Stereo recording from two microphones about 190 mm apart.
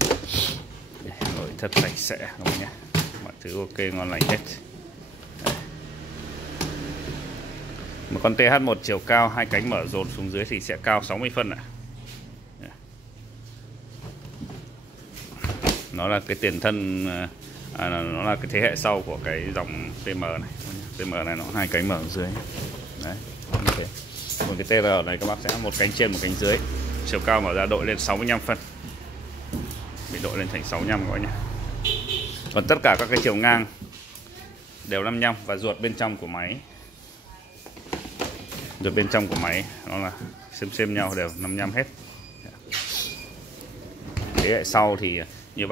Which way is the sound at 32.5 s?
15° left (ahead or behind).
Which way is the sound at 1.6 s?
10° left (ahead or behind).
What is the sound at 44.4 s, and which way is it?
Speech, 20° left (ahead or behind).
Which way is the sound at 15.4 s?
15° left (ahead or behind).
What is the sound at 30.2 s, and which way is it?
Speech, 10° left (ahead or behind).